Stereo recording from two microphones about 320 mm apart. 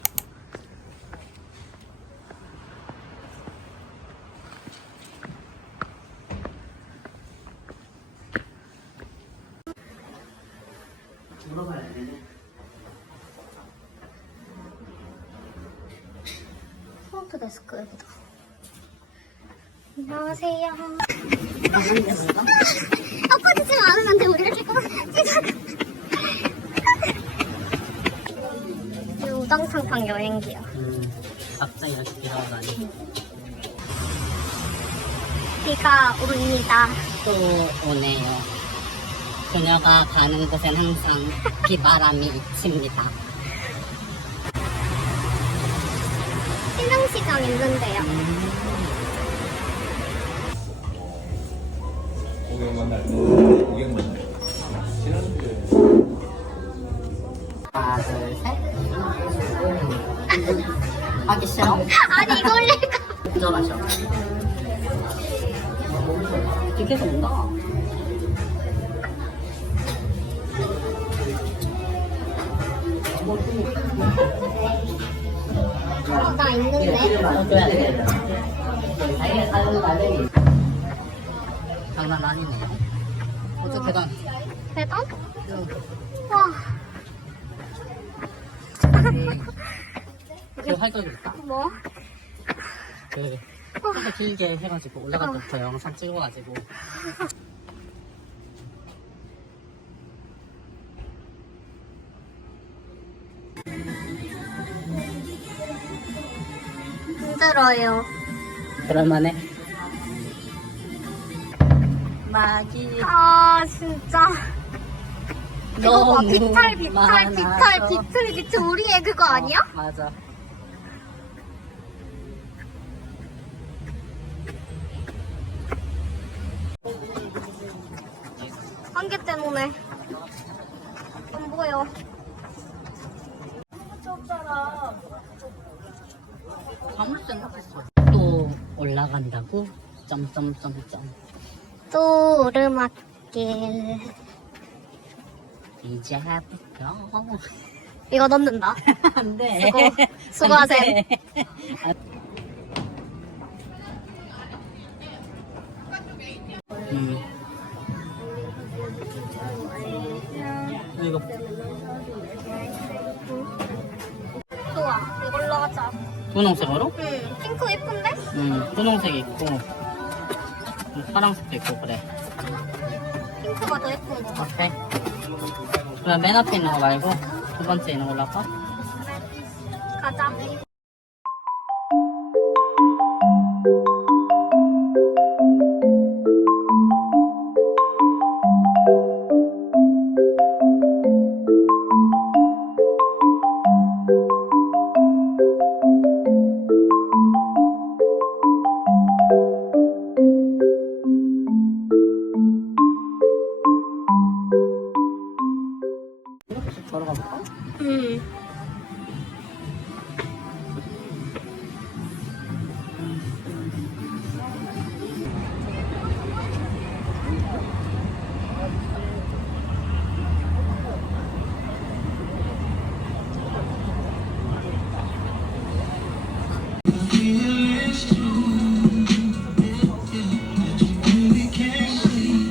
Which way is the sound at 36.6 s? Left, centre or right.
Centre.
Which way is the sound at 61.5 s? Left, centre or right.
Centre.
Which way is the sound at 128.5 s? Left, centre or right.
Centre.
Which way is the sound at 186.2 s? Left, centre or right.
Centre.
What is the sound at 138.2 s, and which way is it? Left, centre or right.
Music, right.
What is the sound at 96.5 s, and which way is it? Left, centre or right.
Speech, centre.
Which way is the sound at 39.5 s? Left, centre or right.
Centre.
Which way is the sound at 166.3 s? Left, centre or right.
Centre.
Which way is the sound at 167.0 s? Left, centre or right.
Centre.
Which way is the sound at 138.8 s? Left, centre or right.
Centre.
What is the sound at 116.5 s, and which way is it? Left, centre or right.
A woman's voice, centre.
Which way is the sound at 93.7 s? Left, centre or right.
Centre.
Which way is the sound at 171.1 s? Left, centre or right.
Left.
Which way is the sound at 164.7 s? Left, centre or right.
Centre.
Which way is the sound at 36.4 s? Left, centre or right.
Left.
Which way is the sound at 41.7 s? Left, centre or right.
Centre.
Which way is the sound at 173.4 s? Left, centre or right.
Centre.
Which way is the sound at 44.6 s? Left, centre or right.
Centre.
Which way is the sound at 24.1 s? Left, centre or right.
Left.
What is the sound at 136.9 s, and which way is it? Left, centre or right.
Chatter, centre.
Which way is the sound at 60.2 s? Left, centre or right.
Centre.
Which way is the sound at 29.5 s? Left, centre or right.
Centre.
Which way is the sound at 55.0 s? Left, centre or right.
Centre.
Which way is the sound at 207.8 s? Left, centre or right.
Centre.